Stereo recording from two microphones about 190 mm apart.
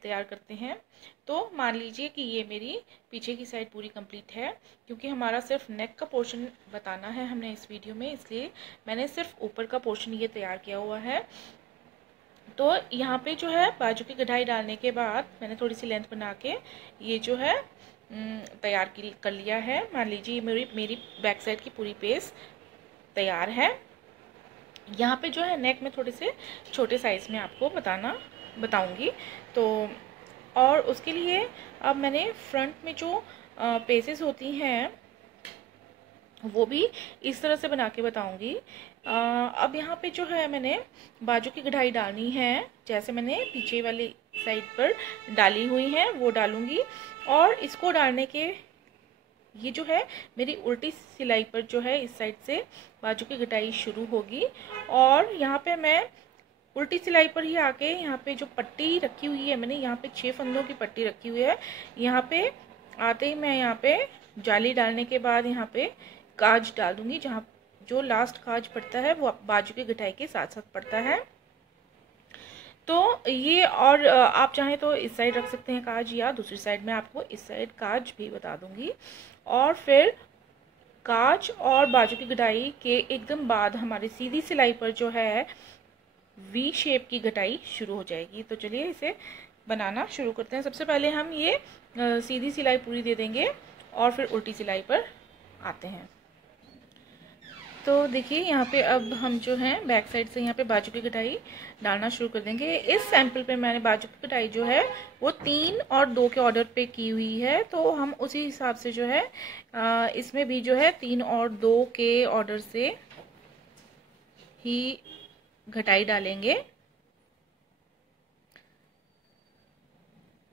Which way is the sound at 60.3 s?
20° left (ahead or behind).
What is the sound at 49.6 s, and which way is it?
A woman's voice, 20° left (ahead or behind).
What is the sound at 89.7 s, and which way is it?
A woman's voice, centre (ahead or behind).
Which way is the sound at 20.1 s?
15° left (ahead or behind).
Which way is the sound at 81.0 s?
10° left (ahead or behind).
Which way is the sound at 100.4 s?
20° left (ahead or behind).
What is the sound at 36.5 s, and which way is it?
A woman's voice, 10° left (ahead or behind).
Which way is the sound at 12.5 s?
15° left (ahead or behind).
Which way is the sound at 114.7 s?
25° left (ahead or behind).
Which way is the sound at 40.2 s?
20° left (ahead or behind).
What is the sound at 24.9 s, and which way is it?
A woman's voice, 10° left (ahead or behind).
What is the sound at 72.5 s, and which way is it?
A woman's voice, 10° left (ahead or behind).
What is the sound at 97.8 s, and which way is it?
Speech, 15° left (ahead or behind).